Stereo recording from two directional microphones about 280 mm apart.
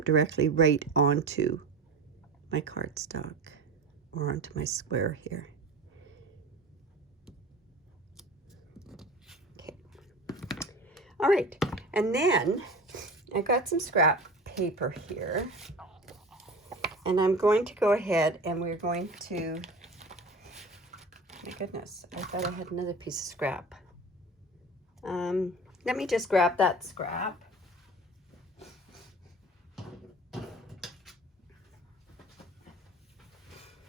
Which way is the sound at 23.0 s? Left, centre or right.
Centre.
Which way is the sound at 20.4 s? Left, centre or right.
Right.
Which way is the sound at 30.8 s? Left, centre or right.
Centre.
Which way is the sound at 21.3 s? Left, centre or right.
Right.